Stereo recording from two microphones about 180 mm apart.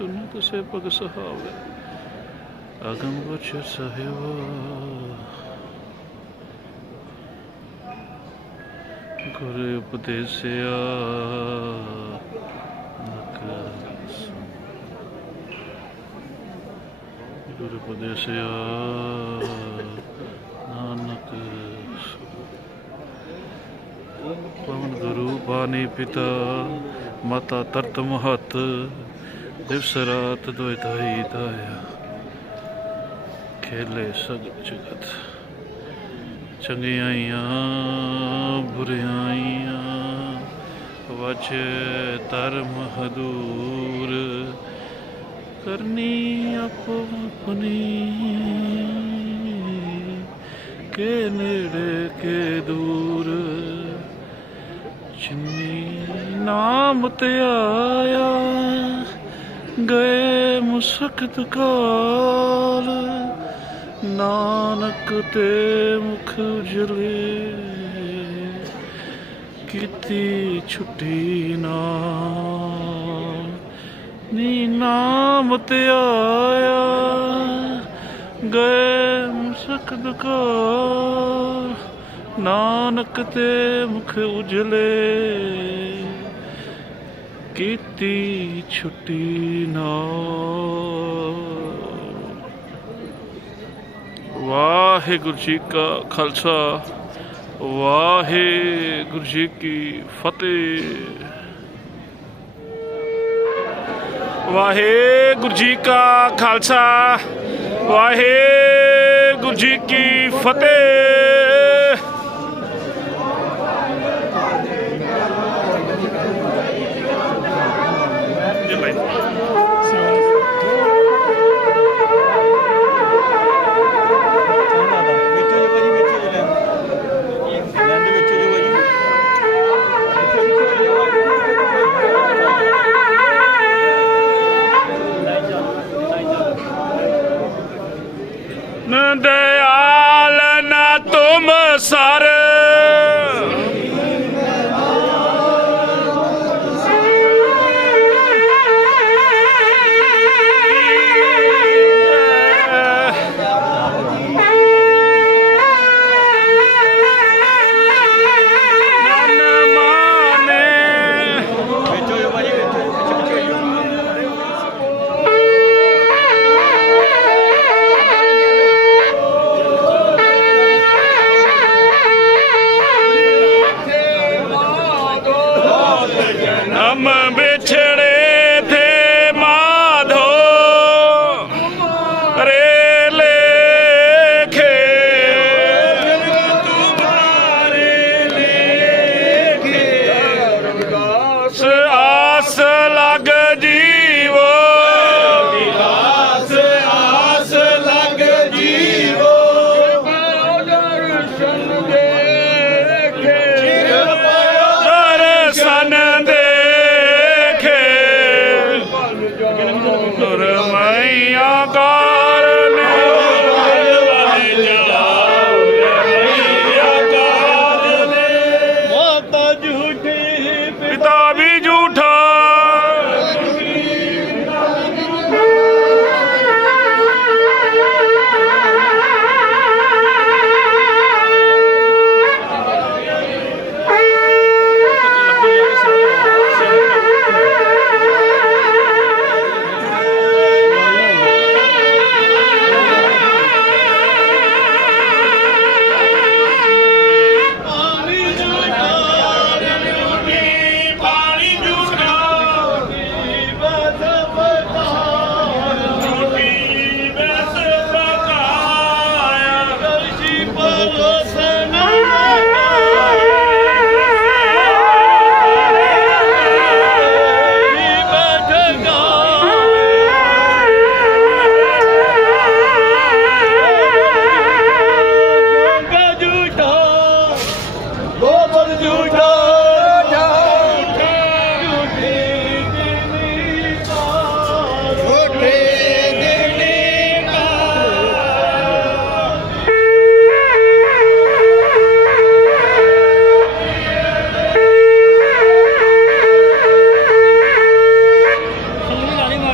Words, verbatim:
Sunnah siapa ke sahabat akan baca sahabat করে উপদেশে করে উপদেশে নানক ਪਵਨ ਗੁਰੂ ਬਾਣੀ ਪਿਤਾ ਮਾਤਾ ਤਰਤ ਮਹਤ ਦਿਵਸ ਰਾਤ ਦੋਇ ਧਾਈ ਦਾਇਆ ਖੇਲੇ ਸਗਲ ਜਗਤ ਚੰਗਿਆਈਆਂ ਬੁਰਿਆਈਆਂ ਵਾਚੇ ਧਰਮ ਹਦੂਰ ਕਰਨੀ ਆਪੋ ਆਪਣੀ ਕੇ ਨੇੜੇ ਕੇ ਦੂਰ ਜਿਨੀ ਨਾਮ ਤੇ ਆਇਆ ਗਏ ਮੁਸਕਤ ਕਾਲ ਨਾਨਕ ਤੇ ਮੁਖ ਉਜਲੇ ਕੀਤੀ ਛੁੱਟੀ ਨਾਲ ਨੀ ਨਾਮ ਤੇ ਆਇਆ ਗਏ ਮੁਸਕਤ ਕਾਲ ਨਾਨਕ ਤੇ ਮੁਖ ਉਜਲੇ ਕੀਤੀ ਛੁੱਟੀ ਨਾਲ। ਵਾਹਿਗੁਰੂ ਜੀ ਕਾ ਖਾਲਸਾ ਵਾਹਿਗੁਰੂ ਜੀ ਕੀ ਫਤਿਹ। ਵਾਹਿਗੁਰੂ ਜੀ ਕਾ ਖਾਲਸਾ ਵਾਹਿਗੁਰੂ ਜੀ ਕੀ ਫਤਿਹ। दयाल न तुम सर हम बिछड़े थे माधो रे लेखे तुम्हारे लेखे विलास आस लग जीवो विलास आस लग जीवो दर्शन देखे दर्शन दे पिता भी झूठा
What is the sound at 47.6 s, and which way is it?
Speech, centre (ahead or behind).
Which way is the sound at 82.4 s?
5° left (ahead or behind).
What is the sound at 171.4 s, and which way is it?
Shofar, 65° left (ahead or behind).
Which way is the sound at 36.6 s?
5° left (ahead or behind).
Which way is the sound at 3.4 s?
15° left (ahead or behind).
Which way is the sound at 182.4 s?
Centre (ahead or behind).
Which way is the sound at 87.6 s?
5° left (ahead or behind).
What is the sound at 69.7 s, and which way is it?
Speech, centre (ahead or behind).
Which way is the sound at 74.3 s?
10° left (ahead or behind).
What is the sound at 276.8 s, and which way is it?
Music, 30° right (ahead or behind).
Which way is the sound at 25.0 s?
10° left (ahead or behind).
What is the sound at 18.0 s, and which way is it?
Speech, 5° left (ahead or behind).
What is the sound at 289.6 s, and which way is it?
Shofar, 55° left (ahead or behind).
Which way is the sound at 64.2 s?
15° left (ahead or behind).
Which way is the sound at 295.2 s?
65° left (ahead or behind).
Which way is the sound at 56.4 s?
10° left (ahead or behind).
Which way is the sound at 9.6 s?
10° left (ahead or behind).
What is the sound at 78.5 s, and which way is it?
Speech, 10° left (ahead or behind).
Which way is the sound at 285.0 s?
70° left (ahead or behind).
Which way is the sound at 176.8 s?
Centre (ahead or behind).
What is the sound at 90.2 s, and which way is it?
Music, 10° left (ahead or behind).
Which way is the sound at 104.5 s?
5° left (ahead or behind).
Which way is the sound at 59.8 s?
10° left (ahead or behind).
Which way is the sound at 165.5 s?
50° left (ahead or behind).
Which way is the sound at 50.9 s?
5° left (ahead or behind).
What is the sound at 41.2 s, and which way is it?
Mantra, centre (ahead or behind).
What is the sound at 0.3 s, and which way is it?
Speech, 10° left (ahead or behind).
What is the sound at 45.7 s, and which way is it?
Mantra, centre (ahead or behind).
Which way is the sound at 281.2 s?
60° left (ahead or behind).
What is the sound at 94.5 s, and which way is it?
Speech, 15° left (ahead or behind).